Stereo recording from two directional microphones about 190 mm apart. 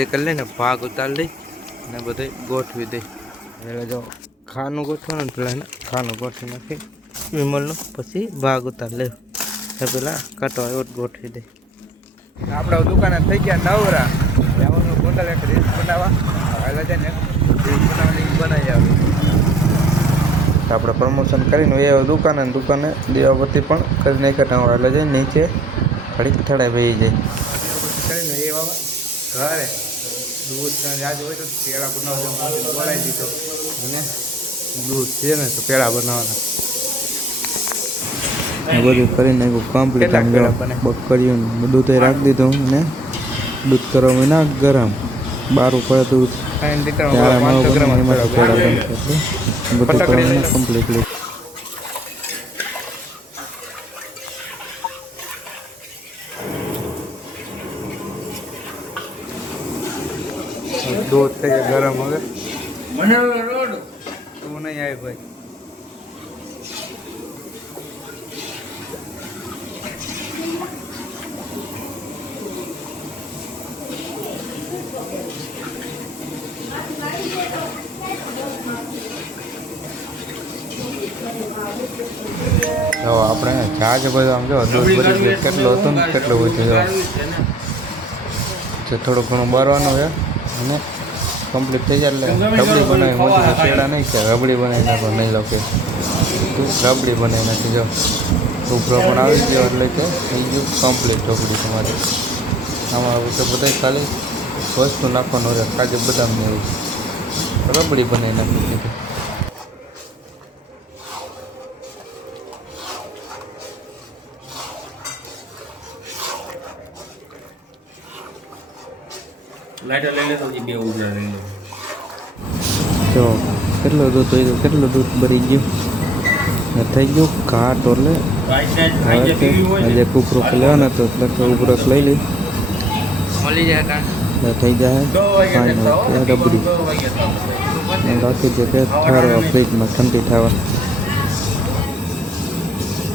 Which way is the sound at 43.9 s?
15° right (ahead or behind).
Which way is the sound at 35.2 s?
5° right (ahead or behind).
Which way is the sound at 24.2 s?
20° right (ahead or behind).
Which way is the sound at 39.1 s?
15° right (ahead or behind).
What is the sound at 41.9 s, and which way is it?
Speech, 10° right (ahead or behind).